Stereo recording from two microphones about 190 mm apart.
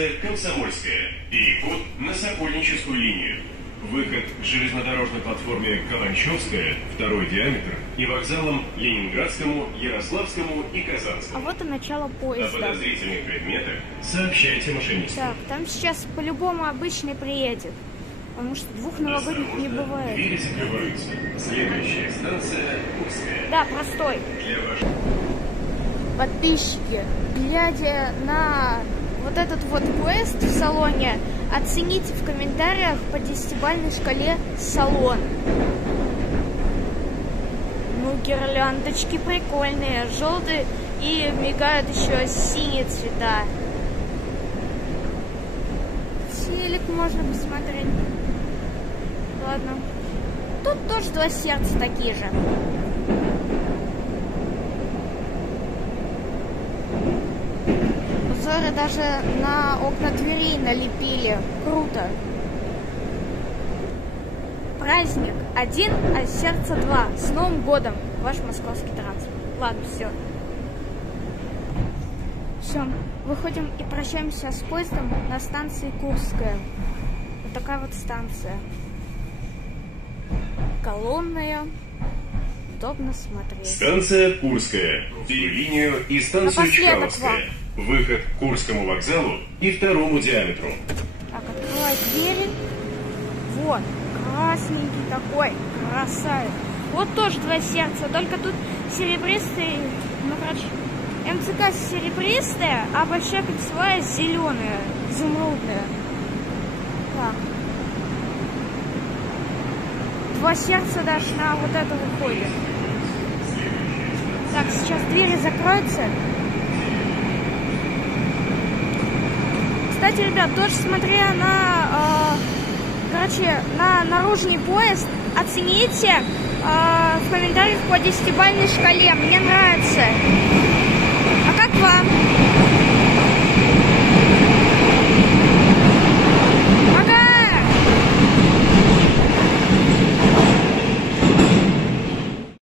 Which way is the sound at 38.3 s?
10° left (ahead or behind).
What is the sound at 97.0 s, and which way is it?
Speech, 10° left (ahead or behind).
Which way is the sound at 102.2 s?
10° left (ahead or behind).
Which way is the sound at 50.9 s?
15° left (ahead or behind).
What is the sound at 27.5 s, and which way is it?
A child's voice, 20° left (ahead or behind).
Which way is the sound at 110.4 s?
15° left (ahead or behind).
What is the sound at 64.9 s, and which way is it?
A woman's voice, 15° left (ahead or behind).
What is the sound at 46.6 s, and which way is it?
Vehicle, 20° left (ahead or behind).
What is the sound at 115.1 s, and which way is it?
Speech, 15° left (ahead or behind).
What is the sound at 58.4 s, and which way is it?
Speech, 15° left (ahead or behind).